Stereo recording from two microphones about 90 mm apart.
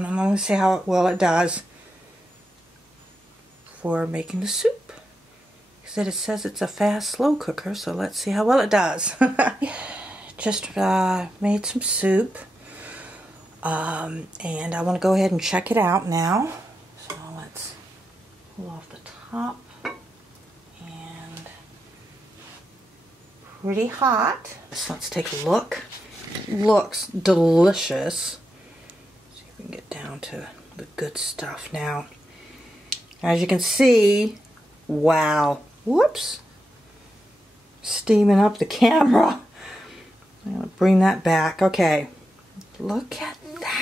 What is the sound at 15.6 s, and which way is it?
Speech, 20° right (ahead or behind).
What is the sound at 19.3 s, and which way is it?
Dishes, 10° right (ahead or behind).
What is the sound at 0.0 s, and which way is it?
Speech, 10° right (ahead or behind).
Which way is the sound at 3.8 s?
10° right (ahead or behind).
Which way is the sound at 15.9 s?
40° right (ahead or behind).